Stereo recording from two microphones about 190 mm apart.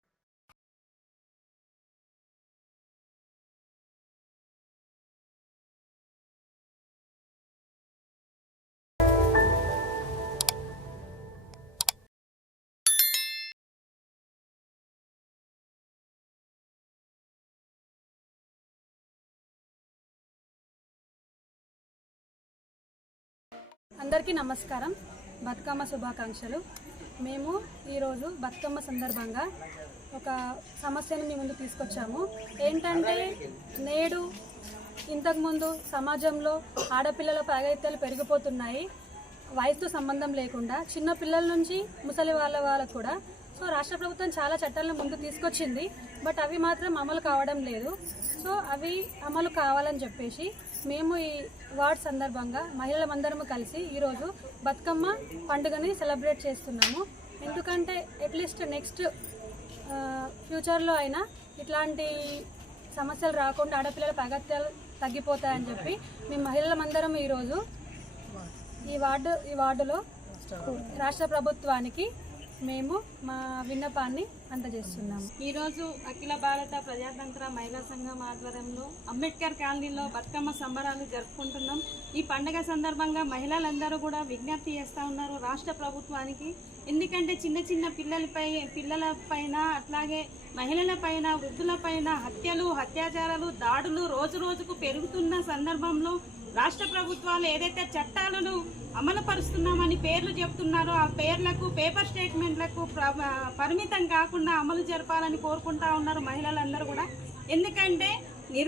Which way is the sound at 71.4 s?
Centre (ahead or behind).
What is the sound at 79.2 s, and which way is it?
A woman's voice, 5° right (ahead or behind).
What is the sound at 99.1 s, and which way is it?
A woman's voice, centre (ahead or behind).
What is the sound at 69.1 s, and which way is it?
A woman's voice, centre (ahead or behind).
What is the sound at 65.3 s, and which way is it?
Speech, 25° right (ahead or behind).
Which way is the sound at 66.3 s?
5° right (ahead or behind).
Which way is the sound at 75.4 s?
5° right (ahead or behind).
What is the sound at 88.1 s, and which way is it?
A woman's voice, 5° right (ahead or behind).